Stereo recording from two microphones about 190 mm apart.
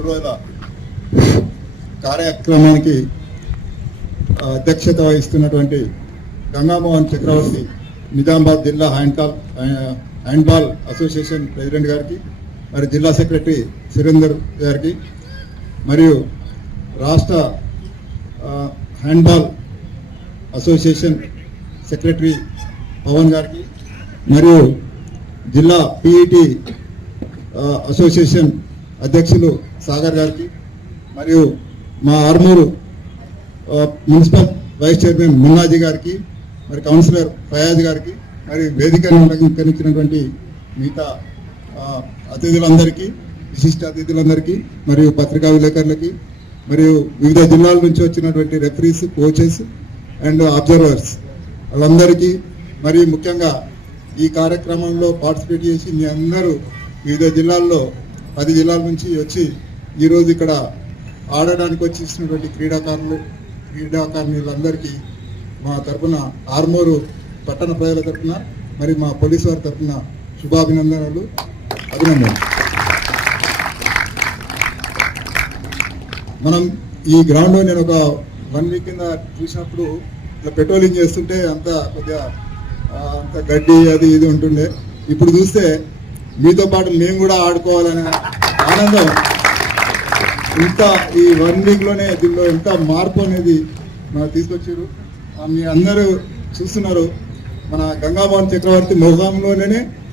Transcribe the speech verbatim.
కార్యక్రమానికి అధ్యక్షత వహిస్తున్నటువంటి గంగామోహన్ చక్రవర్తి నిజామాబాద్ జిల్లా హ్యాండ్బాల్ హ్యాండ్బాల్ అసోసియేషన్ ప్రెసిడెంట్ గారికి, మరి జిల్లా సెక్రటరీ సురేందర్ గారికి, మరియు రాష్ట్ర హ్యాండ్బాల్ అసోసియేషన్ సెక్రటరీ పవన్ గారికి, మరియు జిల్లా పీఈటీ అసోసియేషన్ అధ్యక్షులు సాగర్ గారికి, మరియు మా ఆర్మూరు మున్సిపల్ వైస్ చైర్మన్ మున్నాజీ గారికి, మరి కౌన్సిలర్ ఫయాజ్ గారికి, మరి వేదికను అలంకరించినటువంటి మిగతా అతిథులందరికీ, విశిష్ట అతిథులందరికీ, మరియు పత్రికా విలేకరులకి, మరియు వివిధ జిల్లాల నుంచి వచ్చినటువంటి రెఫరీస్, కోచెస్ అండ్ అబ్జర్వర్స్ వాళ్ళందరికీ, మరియు ముఖ్యంగా ఈ కార్యక్రమంలో పార్టిసిపేట్ చేసి మీ అందరూ వివిధ జిల్లాల్లో పది జిల్లాల నుంచి వచ్చి ఈరోజు ఇక్కడ ఆడడానికి వచ్చేసినటువంటి క్రీడాకారులు క్రీడాకారులందరికీ మా తరఫున, ఆర్మూరు పట్టణ ప్రజల తరఫున, మరి మా పోలీసు వారి తరఫున శుభాభినందనలు, అభినందనలు. మనం ఈ గ్రౌండ్ నేను ఒక వన్ వీక్ కింద చూసినప్పుడు ఇట్లా పెట్రోలింగ్ చేస్తుంటే అంత కొద్దిగా అంత గడ్డి అది ఇది ఉంటుండే. ఇప్పుడు చూస్తే మీతో పాటు మేము కూడా ఆడుకోవాలనే ఆనందం, ఇంత ఈ వన్ వీక్లోనే దీనిలో ఎంత మార్పు అనేది మనకు తీసుకొచ్చారు. మీ అందరూ చూస్తున్నారు, మన గంగామోహన్ చక్రవర్తి మొహంలోనే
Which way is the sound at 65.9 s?
55° left (ahead or behind).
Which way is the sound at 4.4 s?
55° left (ahead or behind).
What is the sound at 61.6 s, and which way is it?
A man's voice, 55° left (ahead or behind).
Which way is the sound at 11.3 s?
55° left (ahead or behind).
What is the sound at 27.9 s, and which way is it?
A man's voice, 55° left (ahead or behind).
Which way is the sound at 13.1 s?
55° left (ahead or behind).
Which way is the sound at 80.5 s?
55° left (ahead or behind).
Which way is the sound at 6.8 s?
30° left (ahead or behind).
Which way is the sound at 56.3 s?
55° left (ahead or behind).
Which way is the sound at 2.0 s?
65° left (ahead or behind).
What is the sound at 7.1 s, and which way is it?
Speech, 55° left (ahead or behind).